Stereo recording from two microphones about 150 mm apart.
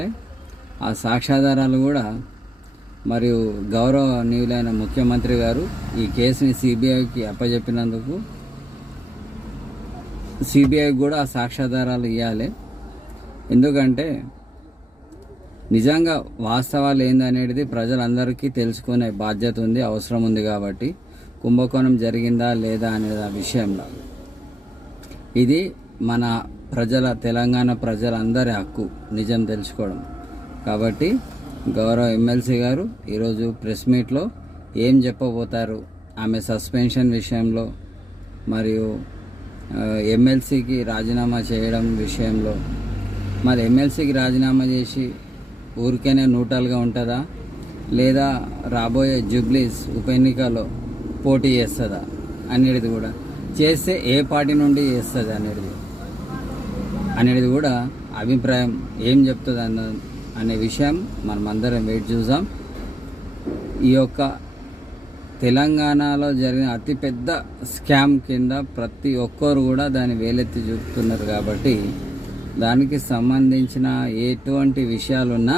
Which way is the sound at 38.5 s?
15° right (ahead or behind).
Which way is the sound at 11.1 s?
15° right (ahead or behind).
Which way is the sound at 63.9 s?
20° right (ahead or behind).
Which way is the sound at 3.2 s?
15° right (ahead or behind).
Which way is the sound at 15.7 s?
20° right (ahead or behind).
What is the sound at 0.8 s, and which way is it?
Speech, 20° right (ahead or behind).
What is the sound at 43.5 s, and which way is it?
Speech, 20° right (ahead or behind).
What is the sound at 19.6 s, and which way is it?
Speech, 15° right (ahead or behind).